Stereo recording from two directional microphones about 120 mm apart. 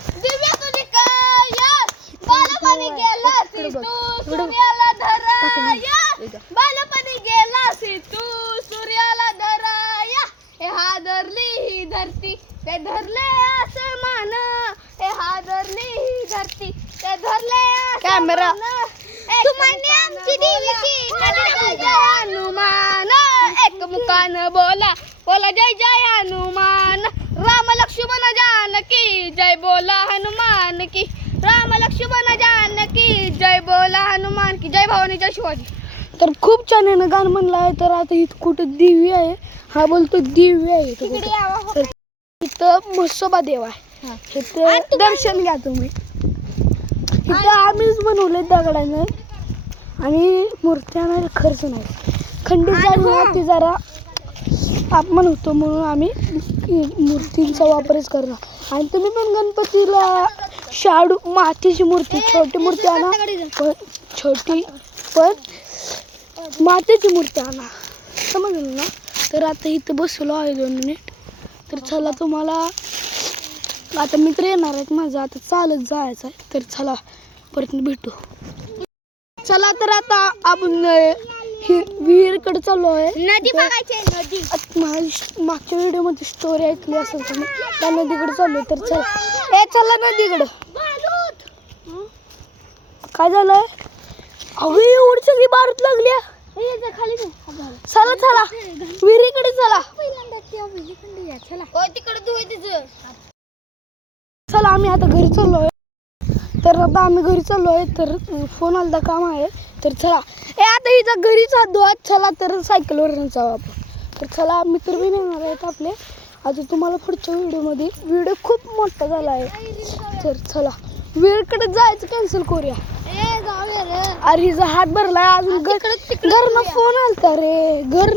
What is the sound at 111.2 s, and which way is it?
Speech, 25° left (ahead or behind).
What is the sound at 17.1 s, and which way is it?
Child singing, 10° left (ahead or behind).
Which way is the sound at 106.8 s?
20° left (ahead or behind).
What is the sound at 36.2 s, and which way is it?
A child's voice, 45° left (ahead or behind).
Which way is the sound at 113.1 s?
25° left (ahead or behind).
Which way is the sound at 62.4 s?
25° left (ahead or behind).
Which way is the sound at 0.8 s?
20° left (ahead or behind).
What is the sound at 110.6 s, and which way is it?
A child's voice, 10° right (ahead or behind).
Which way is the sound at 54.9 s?
15° left (ahead or behind).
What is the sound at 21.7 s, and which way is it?
Child singing, 25° left (ahead or behind).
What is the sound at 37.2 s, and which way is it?
Speech, 50° left (ahead or behind).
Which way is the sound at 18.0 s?
Centre (ahead or behind).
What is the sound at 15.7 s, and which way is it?
Children playing, 20° left (ahead or behind).